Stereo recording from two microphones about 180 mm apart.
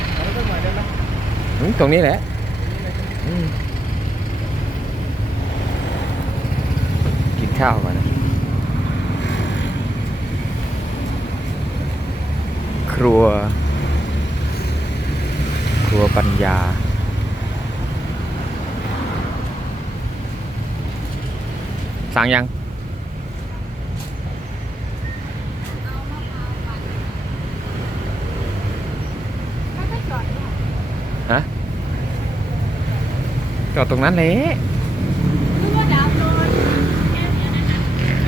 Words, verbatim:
ตรงนี้แหละกินข้าวมานะครัวครัวปัญญาสั่งยังฮะจอดตรงนั้นเลย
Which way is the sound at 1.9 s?
25° right (ahead or behind).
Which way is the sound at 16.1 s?
Centre (ahead or behind).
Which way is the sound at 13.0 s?
10° left (ahead or behind).